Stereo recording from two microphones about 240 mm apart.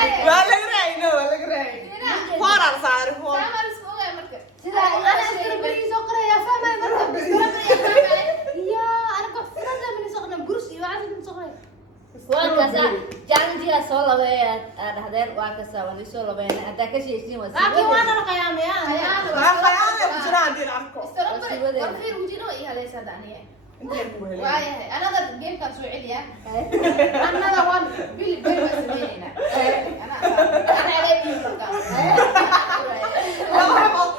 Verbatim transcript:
Wala gray no, wala gray. Fora saar ho. Saamar isku ogaa marka. Sida ana strawberry soo qoraya fahmay marka. Strawberry ya ana qof frada min soo qorna burus iyo waxa min soo qoraya. Waa kaasa jaanjiga soo labeeya dhahdeen waa kaasa wali soo labeeyna hada ka sheeysin waa. Laakiin waana la qiyaamaya. Waa qiyaamaya jiraan dir arko. Strawberry warfir wujino iyo haleesa daaniye. waayahay anada geemkaan soo celiya anada waan bil bil sameeyna ana ana leeyahay marka waa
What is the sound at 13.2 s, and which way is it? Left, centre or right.
Hands, centre.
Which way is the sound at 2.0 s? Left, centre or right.
Centre.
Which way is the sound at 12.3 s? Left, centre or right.
Centre.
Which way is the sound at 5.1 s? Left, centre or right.
Centre.